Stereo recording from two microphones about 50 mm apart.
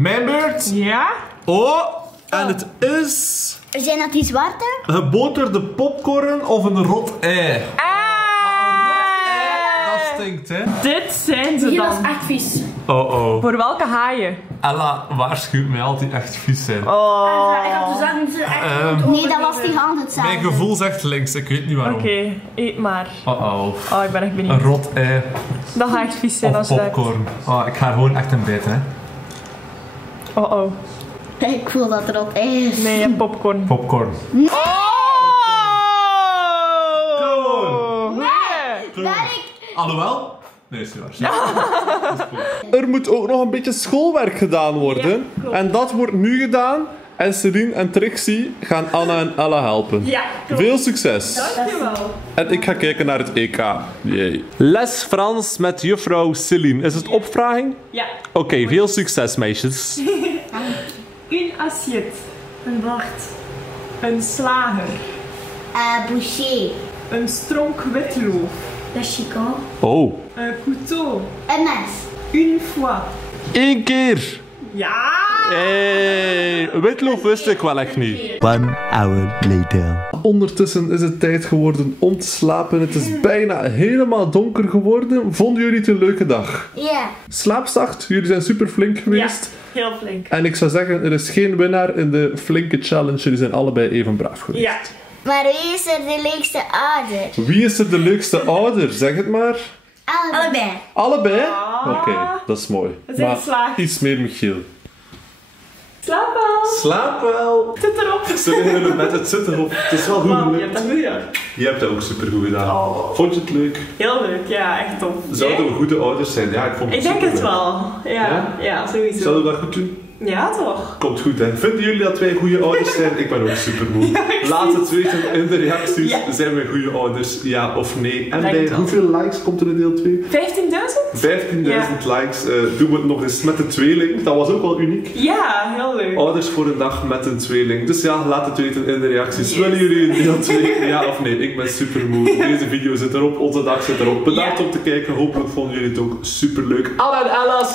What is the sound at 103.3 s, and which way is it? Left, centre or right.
Speech, centre.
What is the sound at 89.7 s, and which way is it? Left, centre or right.
Speech, centre.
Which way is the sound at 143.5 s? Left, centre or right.
Centre.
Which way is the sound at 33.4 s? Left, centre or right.
Centre.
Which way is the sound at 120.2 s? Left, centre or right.
Centre.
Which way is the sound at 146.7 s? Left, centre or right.
Centre.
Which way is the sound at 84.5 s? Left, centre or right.
Centre.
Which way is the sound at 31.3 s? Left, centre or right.
Left.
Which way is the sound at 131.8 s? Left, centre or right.
Centre.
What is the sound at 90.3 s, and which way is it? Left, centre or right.
A man's voice, centre.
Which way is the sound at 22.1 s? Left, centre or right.
Centre.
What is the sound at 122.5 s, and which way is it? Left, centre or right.
Speech, centre.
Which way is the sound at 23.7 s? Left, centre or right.
Centre.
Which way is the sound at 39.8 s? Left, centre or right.
Centre.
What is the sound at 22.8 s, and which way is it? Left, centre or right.
Speech, centre.